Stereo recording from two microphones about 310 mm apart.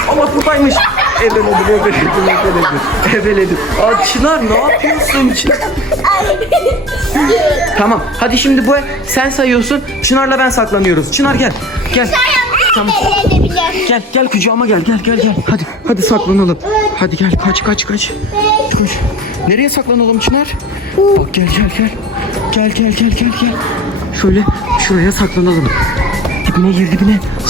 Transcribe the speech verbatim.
Ama buradaymış. Ebeledim, ebeledim, ebeledim. Ebeledim. Aa, Çınar ne yapıyorsun Çınar? Tamam hadi şimdi bu sen sayıyorsun. Çınar'la ben saklanıyoruz. Çınar gel. Gel. Tamam. Gel gel kucağıma gel gel gel gel. Hadi hadi saklanalım. Hadi gel kaç kaç kaç. Koş. Nereye saklanalım Çınar? Bak gel gel gel. Gel gel gel gel gel. Şöyle şuraya saklanalım. Dibine gir dibine.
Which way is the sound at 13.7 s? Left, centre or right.
Centre.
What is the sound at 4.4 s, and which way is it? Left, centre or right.
Speech, left.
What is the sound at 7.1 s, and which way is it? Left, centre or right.
Speech, centre.